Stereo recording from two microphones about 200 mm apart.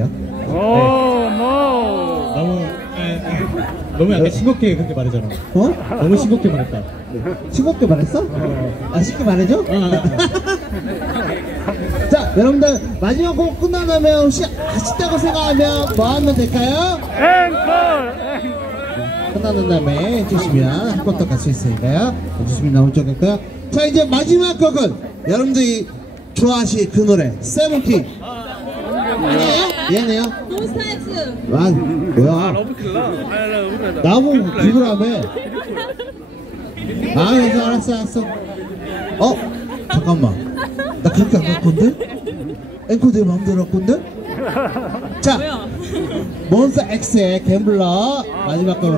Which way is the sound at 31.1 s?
Centre (ahead or behind).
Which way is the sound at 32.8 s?
65° right (ahead or behind).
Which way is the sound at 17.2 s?
5° left (ahead or behind).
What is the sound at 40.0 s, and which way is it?
Speech, centre (ahead or behind).